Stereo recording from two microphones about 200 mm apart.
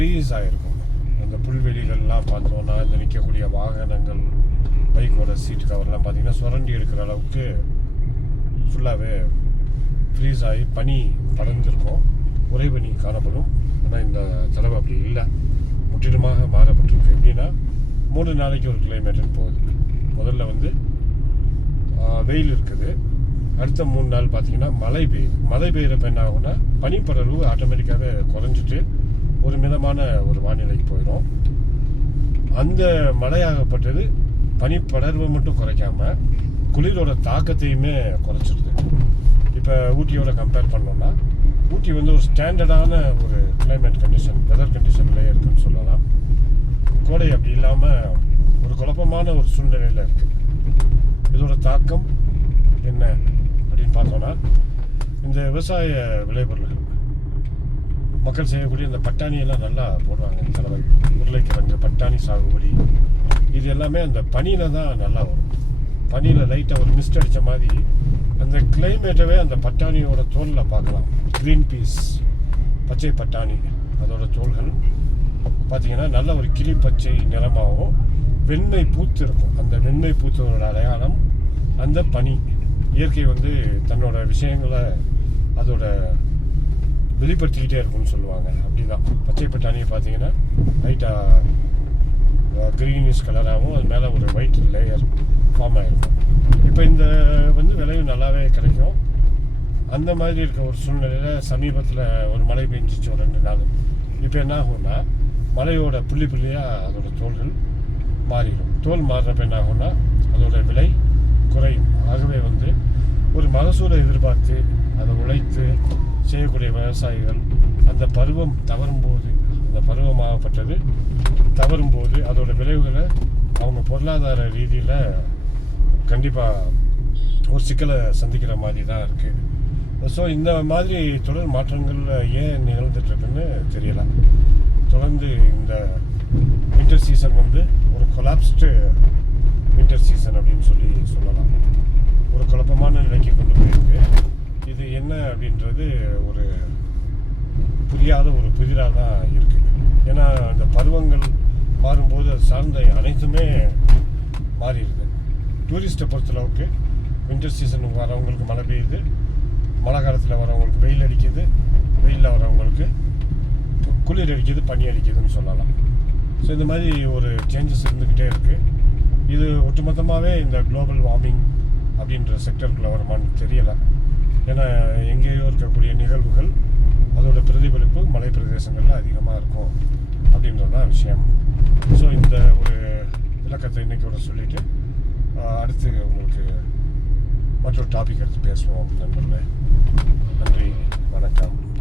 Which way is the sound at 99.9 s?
35° left (ahead or behind).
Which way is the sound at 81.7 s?
35° left (ahead or behind).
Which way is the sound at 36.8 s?
40° left (ahead or behind).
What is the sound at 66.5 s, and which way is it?
Speech, 40° left (ahead or behind).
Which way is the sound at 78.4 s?
35° left (ahead or behind).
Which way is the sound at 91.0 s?
35° left (ahead or behind).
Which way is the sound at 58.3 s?
35° left (ahead or behind).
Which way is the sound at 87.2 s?
35° left (ahead or behind).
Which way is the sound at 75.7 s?
35° left (ahead or behind).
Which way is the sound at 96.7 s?
35° left (ahead or behind).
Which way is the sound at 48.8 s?
35° left (ahead or behind).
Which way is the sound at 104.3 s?
35° left (ahead or behind).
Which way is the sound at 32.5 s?
40° left (ahead or behind).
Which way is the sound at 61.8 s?
40° left (ahead or behind).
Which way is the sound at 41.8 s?
35° left (ahead or behind).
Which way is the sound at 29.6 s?
40° left (ahead or behind).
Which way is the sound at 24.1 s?
40° left (ahead or behind).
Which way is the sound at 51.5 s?
35° left (ahead or behind).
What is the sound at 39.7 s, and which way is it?
Speech, 35° left (ahead or behind).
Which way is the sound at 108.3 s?
35° left (ahead or behind).